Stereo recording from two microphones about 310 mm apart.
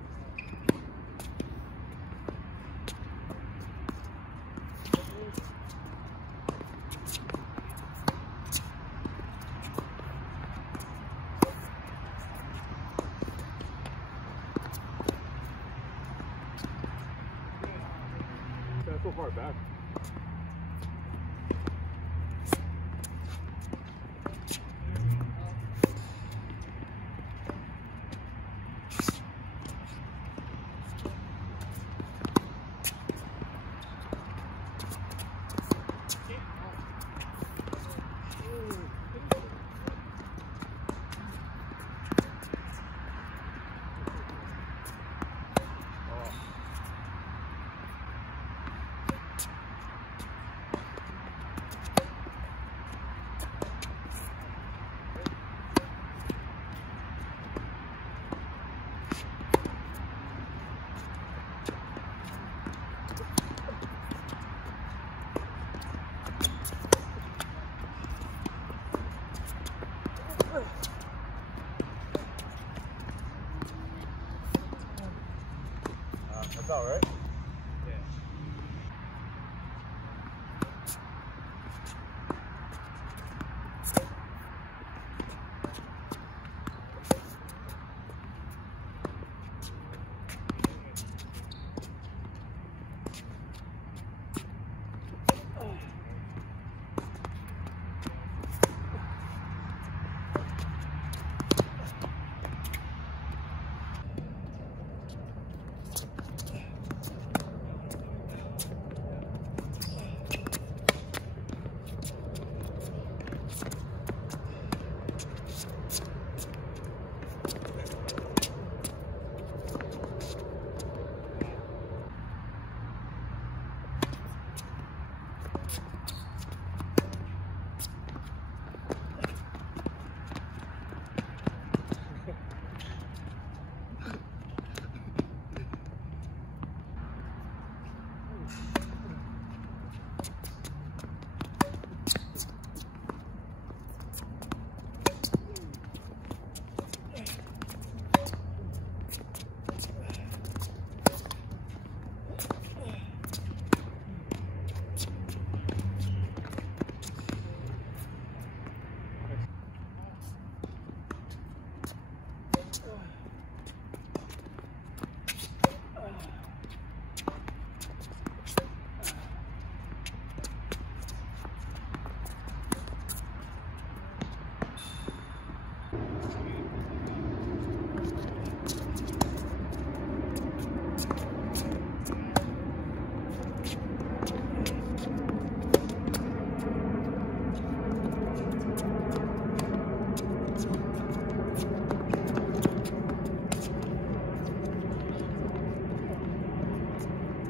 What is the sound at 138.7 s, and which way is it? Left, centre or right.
Basketball bounce, centre.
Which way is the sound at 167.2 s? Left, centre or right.
Centre.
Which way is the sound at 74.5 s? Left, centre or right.
Centre.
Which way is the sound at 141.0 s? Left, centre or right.
Centre.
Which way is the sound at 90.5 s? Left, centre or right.
Centre.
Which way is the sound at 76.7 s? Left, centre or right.
Centre.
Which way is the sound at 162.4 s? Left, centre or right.
Centre.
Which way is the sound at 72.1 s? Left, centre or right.
Centre.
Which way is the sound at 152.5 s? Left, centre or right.
Centre.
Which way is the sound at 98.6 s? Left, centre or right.
Centre.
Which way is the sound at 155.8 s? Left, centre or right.
Centre.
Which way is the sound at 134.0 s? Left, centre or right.
Centre.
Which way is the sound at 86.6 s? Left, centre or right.
Centre.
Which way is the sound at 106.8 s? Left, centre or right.
Centre.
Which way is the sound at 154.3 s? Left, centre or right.
Left.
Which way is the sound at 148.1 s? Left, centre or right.
Centre.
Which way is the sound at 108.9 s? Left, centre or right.
Centre.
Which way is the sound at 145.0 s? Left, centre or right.
Centre.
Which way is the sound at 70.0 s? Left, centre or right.
Centre.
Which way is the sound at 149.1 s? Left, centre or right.
Centre.